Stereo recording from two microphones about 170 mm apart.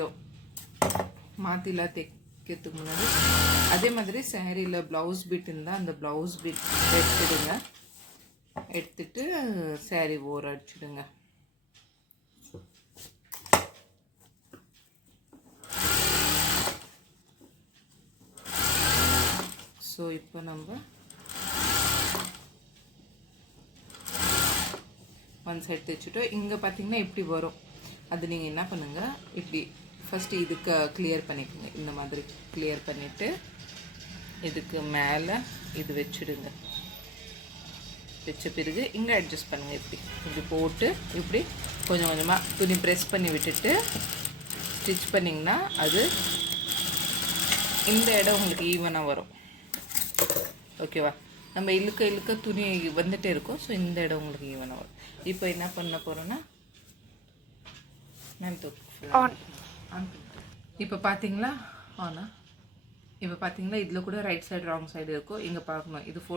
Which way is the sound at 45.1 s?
35° right (ahead or behind).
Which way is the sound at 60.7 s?
5° right (ahead or behind).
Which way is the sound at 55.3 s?
45° right (ahead or behind).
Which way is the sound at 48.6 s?
40° right (ahead or behind).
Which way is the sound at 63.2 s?
10° right (ahead or behind).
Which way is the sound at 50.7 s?
45° right (ahead or behind).